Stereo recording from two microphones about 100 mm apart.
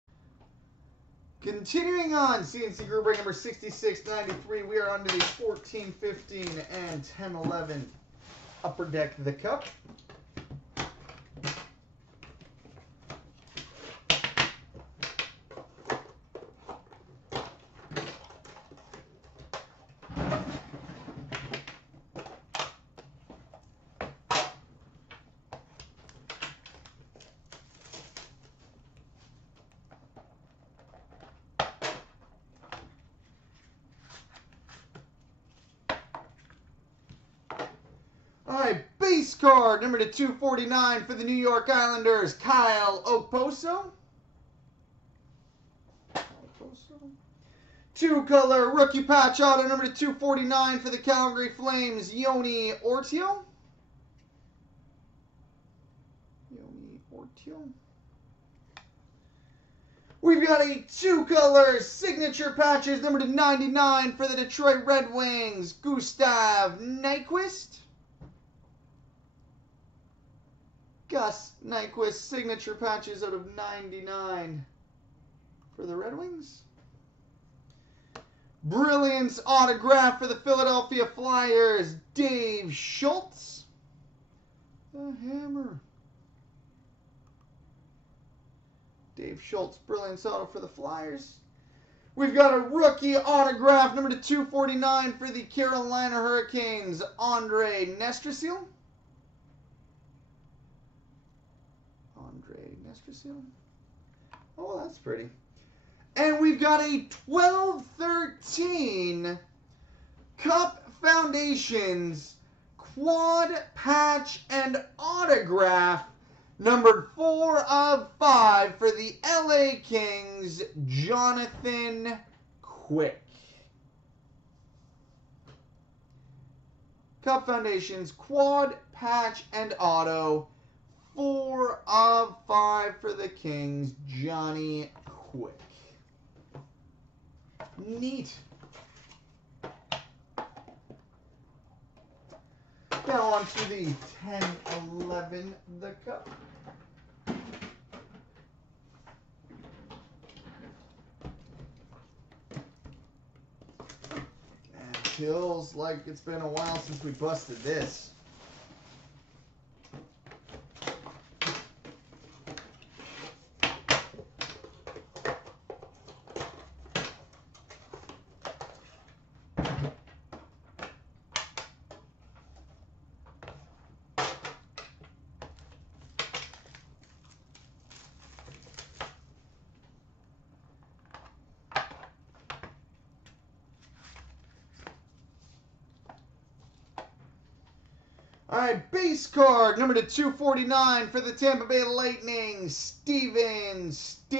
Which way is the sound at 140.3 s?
30° right (ahead or behind).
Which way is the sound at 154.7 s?
35° right (ahead or behind).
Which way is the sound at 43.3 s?
35° right (ahead or behind).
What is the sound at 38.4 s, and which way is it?
Wail, 25° right (ahead or behind).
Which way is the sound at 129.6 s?
40° right (ahead or behind).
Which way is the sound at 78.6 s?
40° right (ahead or behind).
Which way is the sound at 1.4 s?
40° right (ahead or behind).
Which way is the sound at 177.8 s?
20° right (ahead or behind).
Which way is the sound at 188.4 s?
30° right (ahead or behind).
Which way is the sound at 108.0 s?
40° right (ahead or behind).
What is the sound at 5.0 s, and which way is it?
Speech, 20° right (ahead or behind).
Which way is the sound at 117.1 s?
40° right (ahead or behind).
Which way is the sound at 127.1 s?
35° right (ahead or behind).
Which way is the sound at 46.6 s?
25° right (ahead or behind).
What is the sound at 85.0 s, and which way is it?
A man's voice, 40° right (ahead or behind).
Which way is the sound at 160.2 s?
20° right (ahead or behind).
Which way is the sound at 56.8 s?
35° right (ahead or behind).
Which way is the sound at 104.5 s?
30° right (ahead or behind).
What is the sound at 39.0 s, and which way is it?
Speech, 40° right (ahead or behind).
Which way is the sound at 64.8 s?
40° right (ahead or behind).